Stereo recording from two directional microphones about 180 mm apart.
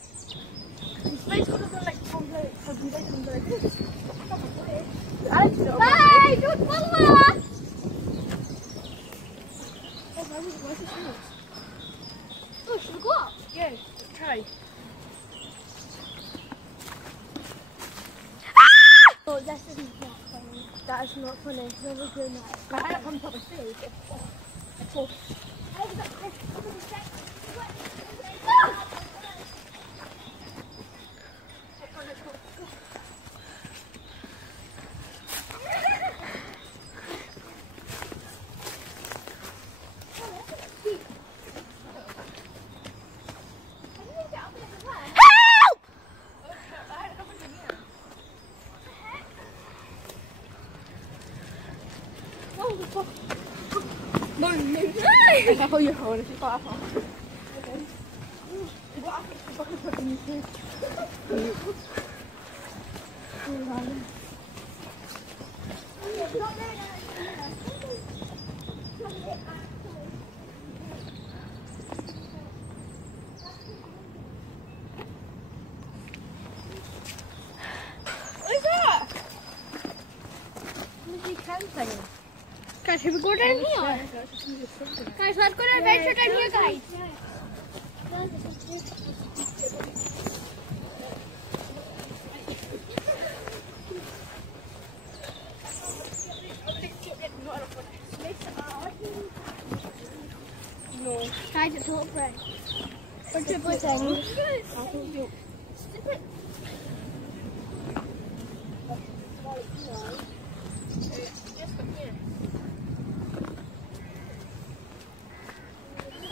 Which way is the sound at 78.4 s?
30° right (ahead or behind).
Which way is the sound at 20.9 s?
15° left (ahead or behind).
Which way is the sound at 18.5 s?
Centre (ahead or behind).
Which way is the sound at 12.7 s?
25° left (ahead or behind).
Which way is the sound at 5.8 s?
5° left (ahead or behind).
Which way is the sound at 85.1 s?
60° right (ahead or behind).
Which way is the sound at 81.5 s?
Centre (ahead or behind).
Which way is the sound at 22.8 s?
Centre (ahead or behind).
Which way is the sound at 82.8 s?
55° left (ahead or behind).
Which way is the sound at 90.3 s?
10° left (ahead or behind).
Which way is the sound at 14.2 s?
55° left (ahead or behind).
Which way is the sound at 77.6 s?
5° left (ahead or behind).